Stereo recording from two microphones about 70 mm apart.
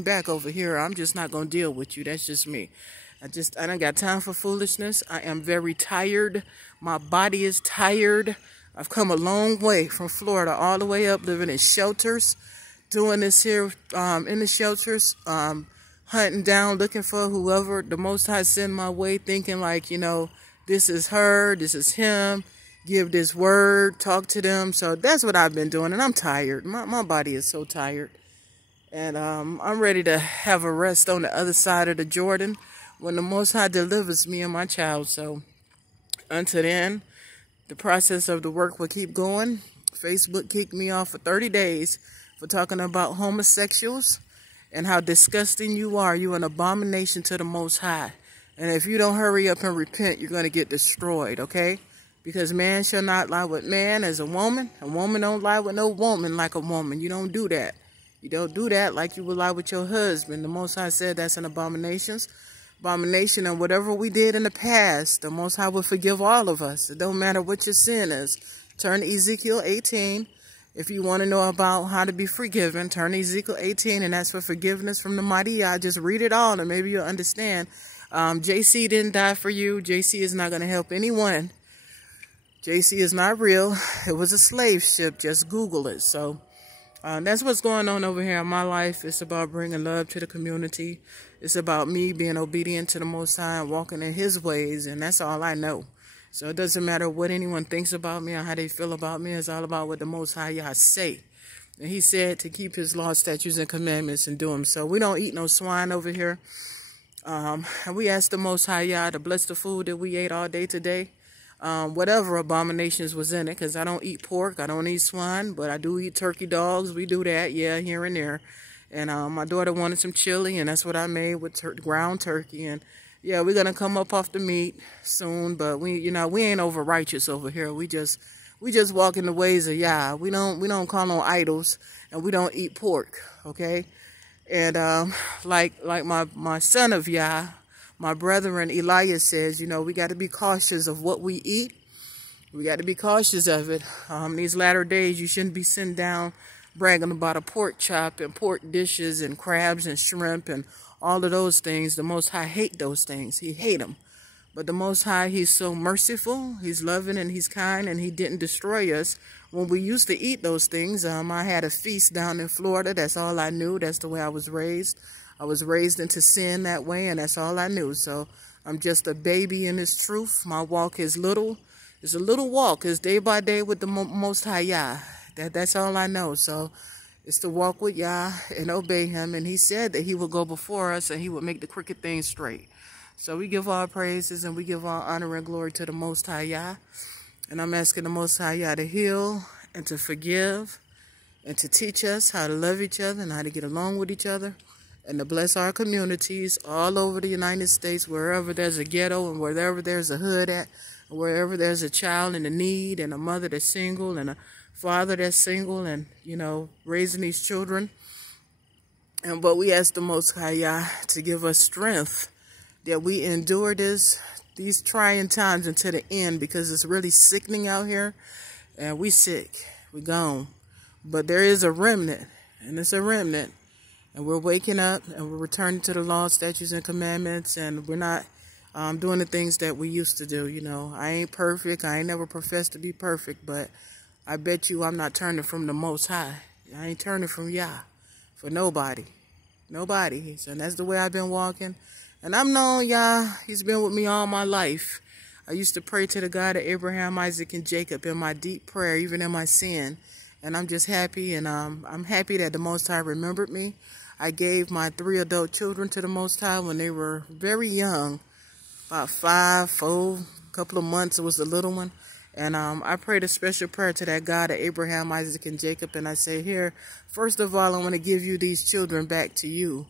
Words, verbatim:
back over here. I'm just not going to deal with you. That's just me. I just, I don't got time for foolishness. I am very tired. My body is tired. I've come a long way from Florida all the way up, living in shelters, doing this here um, in the shelters, um, hunting down, looking for whoever the Most High send my way, thinking like, you know, this is her, this is him, give this word, talk to them. So that's what I've been doing, and I'm tired. My, my body is so tired. And um, I'm ready to have a rest on the other side of the Jordan when the Most High delivers me and my child. So until then, the process of the work will keep going. Facebook kicked me off for thirty days for talking about homosexuals and how disgusting you are. You're an abomination to the Most High. And if you don't hurry up and repent, you're going to get destroyed, okay? Because man shall not lie with man as a woman. A woman don't lie with no woman like a woman. You don't do that. You don't do that like you would lie with your husband. The Most High said that's an abomination. Abomination, and whatever we did in the past, the Most High will forgive all of us. It don't matter what your sin is. Turn to Ezekiel eighteen. If you want to know about how to be forgiven, turn to Ezekiel eighteen and ask for forgiveness from the mighty Yah. Just read it all and maybe you'll understand. Um, J C didn't die for you. J C is not going to help anyone. J C is not real. It was a slave ship. Just Google it. So Uh, that's what's going on over here in my life. It's about bringing love to the community. It's about me being obedient to the Most High and walking in his ways, and that's all I know. So it doesn't matter what anyone thinks about me or how they feel about me. It's all about what the Most High Yah say. And he said to keep his laws, statutes, and commandments and do them. So we don't eat no swine over here. Um, and we ask the Most High Yah to bless the food that we ate all day today. Um, whatever abominations was in it, because I don't eat pork, I don't eat swine, but I do eat turkey dogs. We do that, yeah, here and there. And um, my daughter wanted some chili, and that's what I made with tur ground turkey. And yeah, we're gonna come up off the meat soon, but we, you know, we ain't over righteous over here. We just, we just walk in the ways of Yah. We don't, we don't call on idols, and we don't eat pork, okay? And um, like, like my my son of Yah, my brethren Elias says, you know, we got to be cautious of what we eat. We got to be cautious of it. Um, these latter days, you shouldn't be sitting down bragging about a pork chop and pork dishes and crabs and shrimp and all of those things. The Most High hate those things. He hate them. But the Most High, he's so merciful. He's loving and he's kind, and he didn't destroy us. When we used to eat those things, um, I had a feast down in Florida. That's all I knew. That's the way I was raised. I was raised into sin that way, and that's all I knew. So I'm just a baby in this truth. My walk is little. It's a little walk. It's day by day with the Most High Yah. That, that's all I know. So it's to walk with Yah and obey him. And he said that he will go before us and he will make the crooked things straight. So we give all praises and we give all honor and glory to the Most High Yah. And I'm asking the Most High Yah to heal and to forgive and to teach us how to love each other and how to get along with each other. And to bless our communities all over the United States, wherever there's a ghetto and wherever there's a hood at, wherever there's a child in need and a mother that's single and a father that's single and, you know, raising these children. And but we ask the Most High Yah to give us strength that we endure this, these trying times until the end, because it's really sickening out here and we sick, we gone. But there is a remnant, and it's a remnant. And we're waking up and we're returning to the law, statutes, and commandments. And we're not um, doing the things that we used to do. You know, I ain't perfect. I ain't never professed to be perfect. But I bet you I'm not turning from the Most High. I ain't turning from Yah for nobody. Nobody. So that's the way I've been walking. And I'm known Yah. He's been with me all my life. I used to pray to the God of Abraham, Isaac, and Jacob in my deep prayer, even in my sin. And I'm just happy. And um, I'm happy that the Most High remembered me. I gave my three adult children to the Most High when they were very young, about five, four, a couple of months. It was the little one. And um, I prayed a special prayer to that God of Abraham, Isaac, and Jacob. And I say, here, first of all, I want to give you these children back to you.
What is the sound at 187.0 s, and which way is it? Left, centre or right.
Speech, right.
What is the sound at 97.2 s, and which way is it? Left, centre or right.
Speech, right.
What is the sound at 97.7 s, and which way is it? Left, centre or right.
Speech, right.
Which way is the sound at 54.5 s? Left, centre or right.
Right.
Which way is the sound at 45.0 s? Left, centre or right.
Right.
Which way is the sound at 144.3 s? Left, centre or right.
Right.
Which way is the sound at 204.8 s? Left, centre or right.
Right.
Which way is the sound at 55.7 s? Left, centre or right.
Right.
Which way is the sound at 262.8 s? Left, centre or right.
Right.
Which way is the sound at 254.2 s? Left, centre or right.
Right.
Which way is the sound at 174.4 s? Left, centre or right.
Right.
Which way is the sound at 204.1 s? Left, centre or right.
Right.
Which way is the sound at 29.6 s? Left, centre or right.
Right.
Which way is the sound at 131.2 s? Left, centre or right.
Right.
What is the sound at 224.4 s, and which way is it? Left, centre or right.
Speech, right.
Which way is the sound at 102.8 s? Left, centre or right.
Right.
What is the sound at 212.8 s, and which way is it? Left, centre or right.
Speech, right.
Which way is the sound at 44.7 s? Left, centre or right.
Right.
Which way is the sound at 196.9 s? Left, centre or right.
Right.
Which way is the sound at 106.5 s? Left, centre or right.
Right.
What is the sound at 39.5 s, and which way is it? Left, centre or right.
Speech, right.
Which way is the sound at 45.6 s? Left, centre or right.
Right.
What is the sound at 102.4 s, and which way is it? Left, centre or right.
Speech, right.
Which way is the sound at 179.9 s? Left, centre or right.
Right.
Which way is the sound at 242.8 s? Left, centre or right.
Right.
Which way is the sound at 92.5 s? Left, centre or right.
Right.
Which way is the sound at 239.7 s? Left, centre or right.
Right.